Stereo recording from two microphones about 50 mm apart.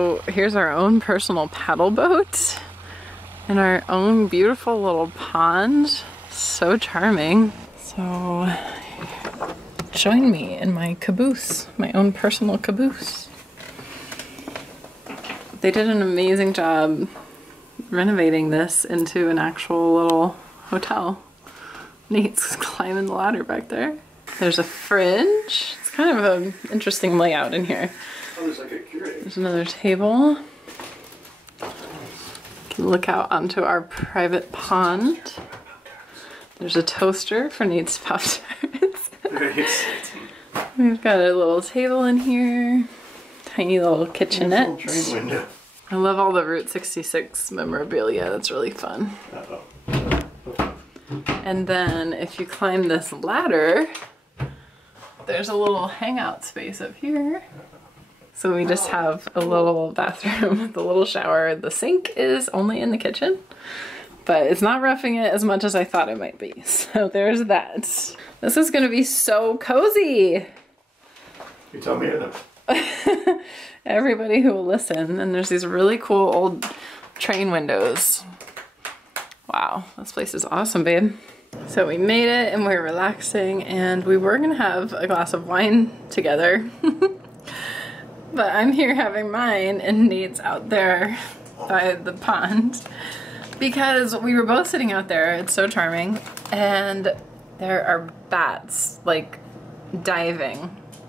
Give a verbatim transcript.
So here's our own personal paddle boat and our own beautiful little pond. So charming. So join me in my caboose, my own personal caboose. They did an amazing job renovating this into an actual little hotel. Nate's climbing the ladder back there. There's a fridge. It's kind of an interesting layout in here. Oh, there's like a Keurig. There's another table. You can look out onto our private pond. There's a toaster for Nate's Pop-Tarts. We've got a little table in here. Tiny little kitchenette. Train window. I love all the Route sixty-six memorabilia. That's really fun. Uh-oh. And then if you climb this ladder, there's a little hangout space up here. So we just have a little bathroom with a little shower. The sink is only in the kitchen, but it's not roughing it as much as I thought it might be. So there's that. This is gonna be so cozy. You tell me that. Everybody who will listen. And there's these really cool old train windows. Wow, this place is awesome, babe. So we made it and we're relaxing, and we were gonna have a glass of wine together. But I'm here having mine and Nate's out there by the pond because we were both sitting out there. It's so charming. And there are bats like diving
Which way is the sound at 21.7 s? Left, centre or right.
Centre.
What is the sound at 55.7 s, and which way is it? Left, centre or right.
Speech, centre.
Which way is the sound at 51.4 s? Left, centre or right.
Centre.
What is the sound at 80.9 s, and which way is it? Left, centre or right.
Speech, centre.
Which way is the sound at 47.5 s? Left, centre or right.
Centre.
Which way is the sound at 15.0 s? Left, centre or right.
Centre.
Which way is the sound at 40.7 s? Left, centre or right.
Centre.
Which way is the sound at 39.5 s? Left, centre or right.
Left.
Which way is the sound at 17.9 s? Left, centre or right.
Centre.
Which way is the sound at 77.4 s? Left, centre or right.
Centre.